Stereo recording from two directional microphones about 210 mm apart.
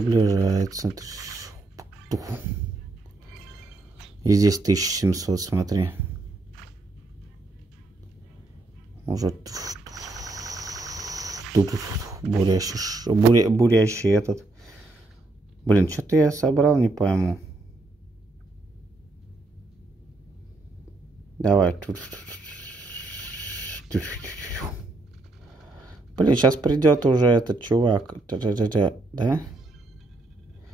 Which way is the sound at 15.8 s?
15° right (ahead or behind).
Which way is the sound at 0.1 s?
15° right (ahead or behind).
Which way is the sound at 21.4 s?
5° left (ahead or behind).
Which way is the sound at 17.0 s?
5° left (ahead or behind).